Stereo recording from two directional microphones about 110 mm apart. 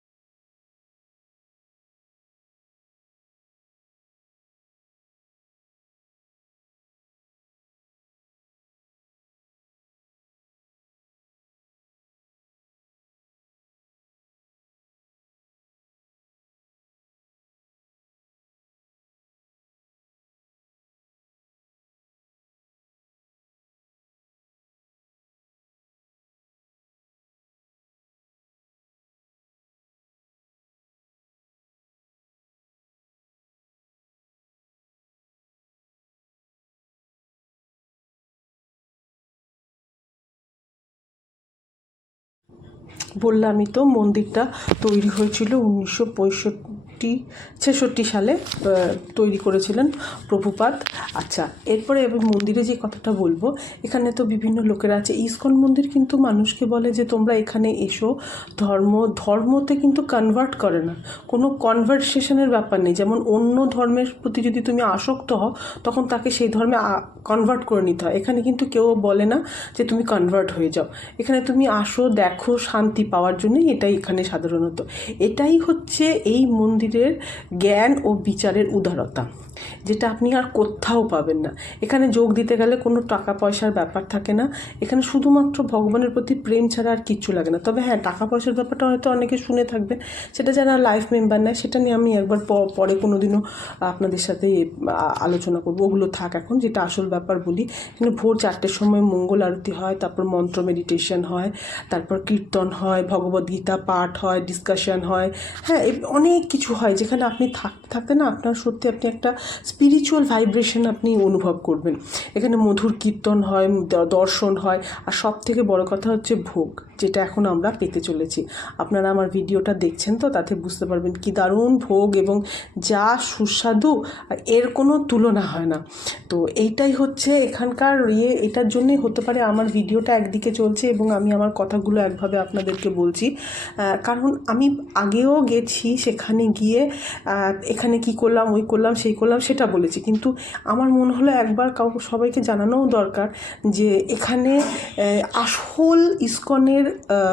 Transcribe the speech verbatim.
বললামই তো মন্দিরটা তৈরি হয়েছিল উনিশশো পঁয়ষট্টি ছেষট্টি সালে তৈরি করেছিলেন প্রভুপাদ। আচ্ছা, এরপরে এবার মন্দিরে যে কথাটা বলবো, এখানে তো বিভিন্ন লোকেরা আছে। ইসকন মন্দির কিন্তু মানুষকে বলে যে তোমরা এখানে এসো, ধর্ম ধর্মতে কিন্তু কনভার্ট করে না, কোনো কনভার্সেশনের ব্যাপার নেই। যেমন অন্য ধর্মের প্রতি যদি তুমি আসক্ত হও তখন তাকে সেই ধর্মে কনভার্ট করে নিতে হয়। এখানে কিন্তু কেউ বলে না যে তুমি কনভার্ট হয়ে যাও, এখানে তুমি আসো, দেখো, শান্তি পাওয়ার জন্যই এটাই এখানে সাধারণত। এটাই হচ্ছে এই মন্দিরের জ্ঞান ও বিচারের উদারতা, যেটা আপনি আর কোথাও পাবেন না। এখানে যোগ দিতে গেলে কোনো টাকা পয়সার ব্যাপার থাকে না, এখানে শুধুমাত্র ভগবানের প্রতি প্রেম ছাড়া আর কিচ্ছু লাগে না। তবে হ্যাঁ, টাকা পয়সার ব্যাপারটা হয়তো অনেকে শুনে থাকবেন, সেটা যারা লাইফ মেম্বার নেয় সেটা নিয়ে আমি একবার পরে কোনো দিনও আপনাদের সাথে আলোচনা করবো। ওগুলো থাক, এখন যেটা আসল ব্যাপার বলি। এখানে ভোর চারটের সময় মঙ্গল আরতি হয়, তারপর মন্ত্র মেডিটেশন হয়, তারপর কীর্তন হয়, ভগবদ্গীতা পাঠ হয়, ডিসকাশন হয়, হ্যাঁ অনেক কিছু হয়, যেখানে আপনি থাকতে থাকতে না আপনার সত্যি আপনি একটা স্পিরিচুয়াল ভাইব্রেশন আপনি অনুভব করবেন। এখানে মধুর কীর্তন হয়, দর্শন হয়, আর সব থেকে বড় কথা হচ্ছে ভোগ, যেটা এখন আমরা পেতে চলেছি। আপনারা আমার ভিডিওটা দেখছেন তো, তাতে বুঝতে পারবেন কি দারুণ ভোগ এবং যা সুস্বাদু, আর এর কোনো তুলনা হয় না। তো এইটাই হচ্ছে এখানকার ইয়ে। এটার জন্যই হতে পারে আমার ভিডিওটা একদিকে চলছে এবং আমি আমার কথাগুলো একভাবে আপনাদেরকে বলছি, কারণ আমি আগেও গেছি, সেখানে গিয়ে এখানে কি করলাম, ওই করলাম, সেই করলাম, সেটা বলেছি। কিন্তু আমার মনে হলো একবার কাউ সবাইকে জানানোও দরকার যে এখানে আসল ইসকনের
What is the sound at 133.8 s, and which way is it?
Speech, 25° left (ahead or behind).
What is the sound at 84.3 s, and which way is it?
A woman's voice, 20° left (ahead or behind).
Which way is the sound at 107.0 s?
40° left (ahead or behind).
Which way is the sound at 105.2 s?
30° left (ahead or behind).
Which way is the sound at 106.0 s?
20° left (ahead or behind).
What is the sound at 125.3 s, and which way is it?
Speech, 35° left (ahead or behind).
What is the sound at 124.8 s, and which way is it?
Speech, 20° left (ahead or behind).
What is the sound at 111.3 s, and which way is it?
Speech, 25° left (ahead or behind).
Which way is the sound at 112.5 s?
20° left (ahead or behind).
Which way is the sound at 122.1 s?
40° left (ahead or behind).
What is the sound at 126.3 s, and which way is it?
Speech, 40° left (ahead or behind).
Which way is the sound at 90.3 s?
30° left (ahead or behind).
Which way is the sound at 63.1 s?
15° left (ahead or behind).